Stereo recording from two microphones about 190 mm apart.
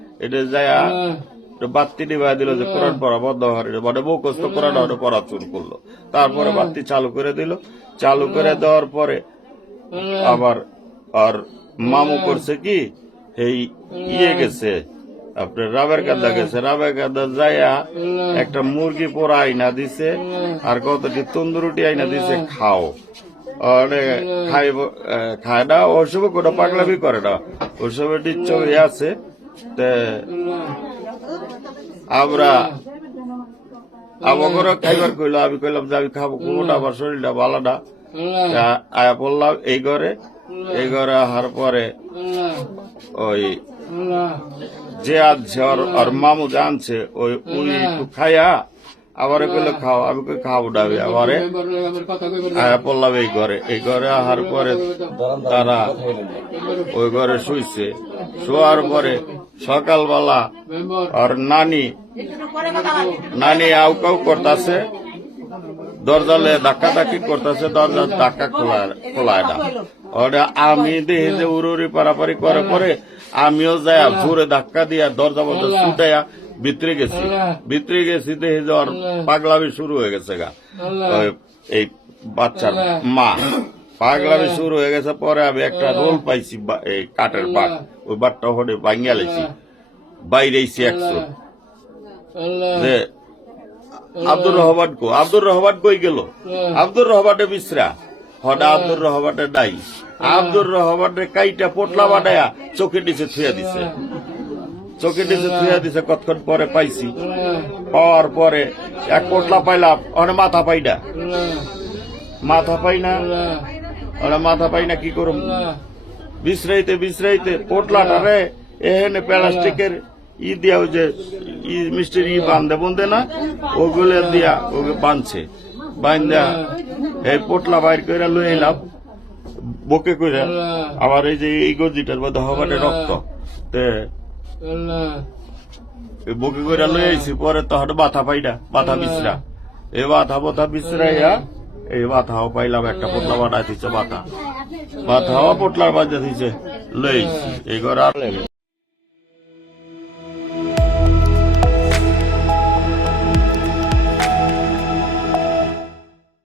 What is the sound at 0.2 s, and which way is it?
A man's voice, centre (ahead or behind).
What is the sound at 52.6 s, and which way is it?
Speech, centre (ahead or behind).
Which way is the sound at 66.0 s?
Centre (ahead or behind).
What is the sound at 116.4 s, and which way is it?
A man's voice, centre (ahead or behind).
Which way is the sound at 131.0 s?
Centre (ahead or behind).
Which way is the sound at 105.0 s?
Centre (ahead or behind).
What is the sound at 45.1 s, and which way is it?
Speech, centre (ahead or behind).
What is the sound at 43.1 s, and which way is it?
A man's voice, 5° left (ahead or behind).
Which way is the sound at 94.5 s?
5° left (ahead or behind).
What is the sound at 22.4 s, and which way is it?
A man's voice, centre (ahead or behind).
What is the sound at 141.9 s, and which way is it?
A man's voice, 10° left (ahead or behind).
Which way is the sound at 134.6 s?
30° right (ahead or behind).